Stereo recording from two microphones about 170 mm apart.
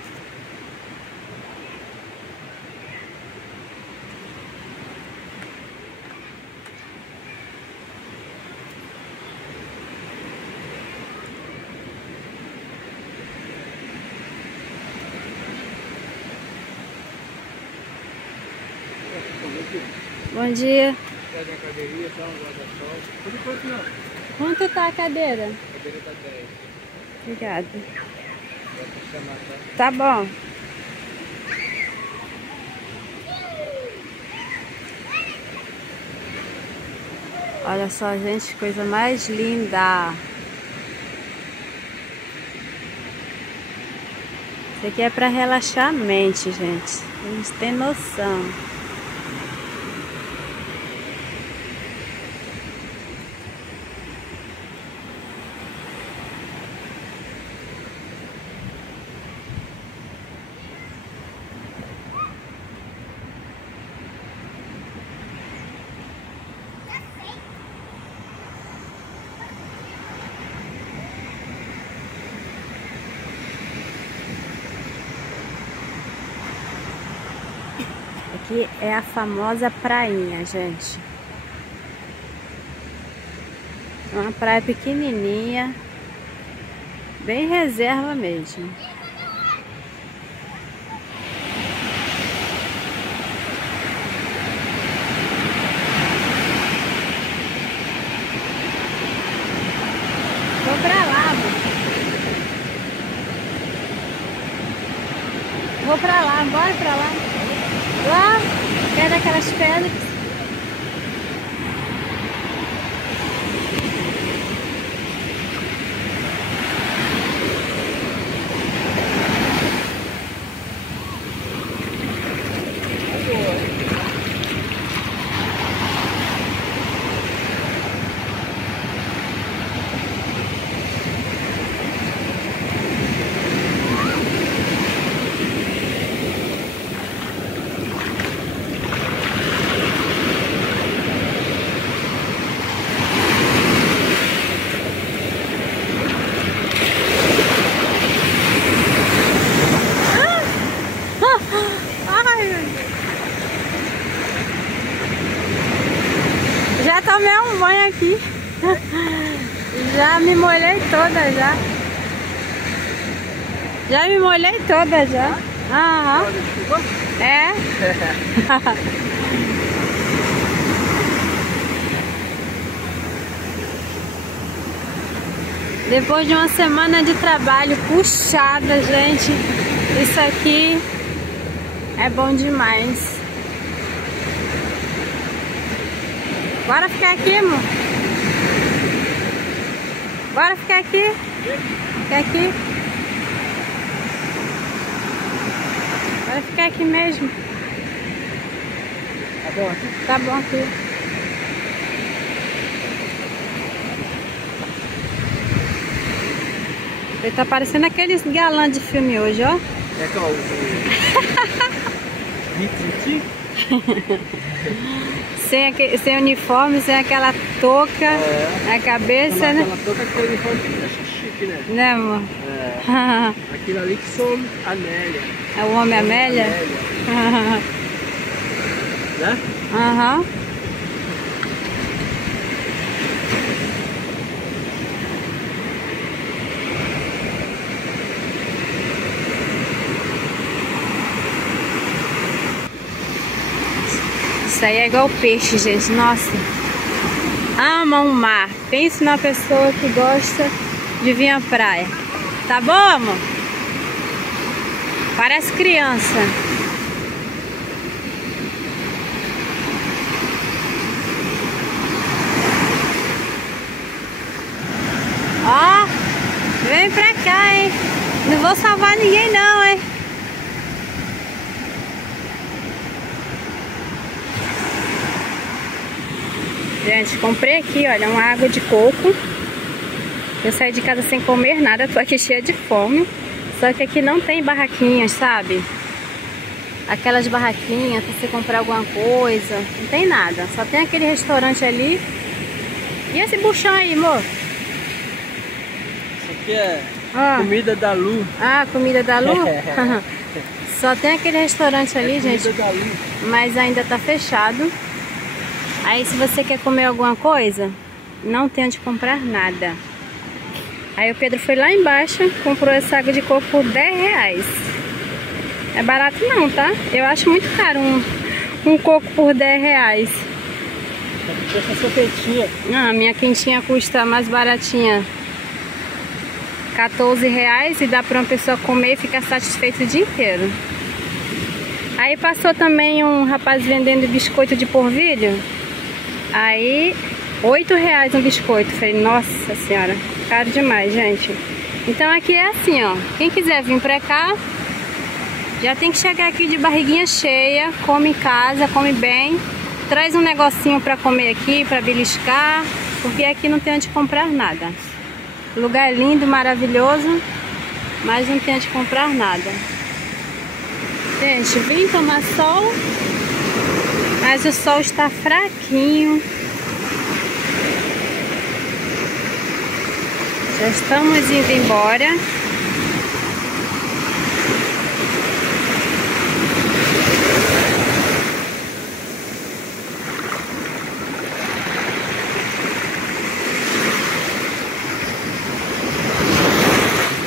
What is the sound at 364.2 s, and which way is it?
Vehicle, centre (ahead or behind).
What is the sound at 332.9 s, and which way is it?
Speech, 30° right (ahead or behind).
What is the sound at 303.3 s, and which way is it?
Speech, 5° right (ahead or behind).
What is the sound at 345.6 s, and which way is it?
Speech, 10° right (ahead or behind).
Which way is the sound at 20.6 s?
25° right (ahead or behind).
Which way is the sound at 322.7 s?
10° right (ahead or behind).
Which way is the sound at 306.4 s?
20° right (ahead or behind).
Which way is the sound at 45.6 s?
Centre (ahead or behind).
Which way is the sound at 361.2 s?
15° right (ahead or behind).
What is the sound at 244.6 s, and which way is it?
Speech, centre (ahead or behind).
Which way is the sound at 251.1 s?
Centre (ahead or behind).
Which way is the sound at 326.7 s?
15° right (ahead or behind).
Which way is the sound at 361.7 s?
40° right (ahead or behind).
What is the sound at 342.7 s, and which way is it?
Speech, centre (ahead or behind).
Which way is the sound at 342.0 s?
20° right (ahead or behind).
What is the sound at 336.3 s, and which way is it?
Speech, 15° right (ahead or behind).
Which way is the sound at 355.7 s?
15° right (ahead or behind).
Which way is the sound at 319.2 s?
15° right (ahead or behind).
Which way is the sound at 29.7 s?
15° right (ahead or behind).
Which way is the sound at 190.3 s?
15° right (ahead or behind).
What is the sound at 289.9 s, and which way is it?
Speech, 10° right (ahead or behind).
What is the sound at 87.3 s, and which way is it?
Speech, 5° right (ahead or behind).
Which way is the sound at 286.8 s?
Centre (ahead or behind).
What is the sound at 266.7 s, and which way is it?
Speech, 10° right (ahead or behind).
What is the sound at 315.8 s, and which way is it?
Speech, 10° right (ahead or behind).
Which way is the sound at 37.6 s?
5° right (ahead or behind).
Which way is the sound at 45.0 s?
10° right (ahead or behind).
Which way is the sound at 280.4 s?
15° right (ahead or behind).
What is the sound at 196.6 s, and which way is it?
Speech, 20° right (ahead or behind).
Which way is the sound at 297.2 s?
10° right (ahead or behind).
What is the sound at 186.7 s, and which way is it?
Speech, 20° right (ahead or behind).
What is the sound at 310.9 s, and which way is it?
Speech, 5° right (ahead or behind).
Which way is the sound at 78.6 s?
15° right (ahead or behind).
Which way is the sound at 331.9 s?
15° right (ahead or behind).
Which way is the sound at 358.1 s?
Centre (ahead or behind).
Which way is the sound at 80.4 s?
25° right (ahead or behind).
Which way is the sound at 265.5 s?
5° right (ahead or behind).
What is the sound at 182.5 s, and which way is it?
Speech, 20° right (ahead or behind).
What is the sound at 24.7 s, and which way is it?
Speech, 25° right (ahead or behind).